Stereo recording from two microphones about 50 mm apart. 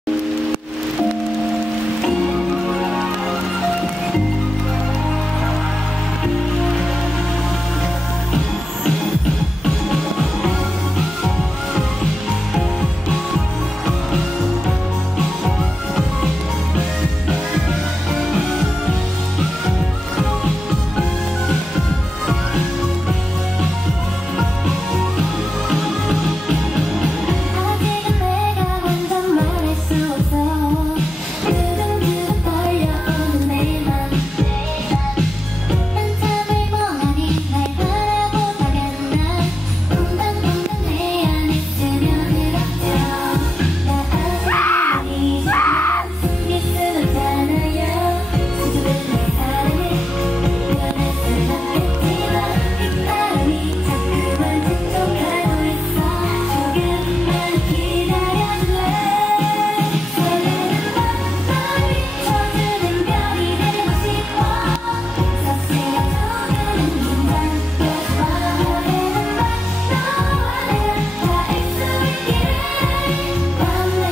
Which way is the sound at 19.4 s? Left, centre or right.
Centre.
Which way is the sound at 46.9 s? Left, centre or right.
Centre.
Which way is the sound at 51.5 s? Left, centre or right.
Centre.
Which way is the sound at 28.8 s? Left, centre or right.
Centre.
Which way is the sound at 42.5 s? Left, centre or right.
Centre.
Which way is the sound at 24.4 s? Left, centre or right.
Centre.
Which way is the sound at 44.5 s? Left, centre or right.
Left.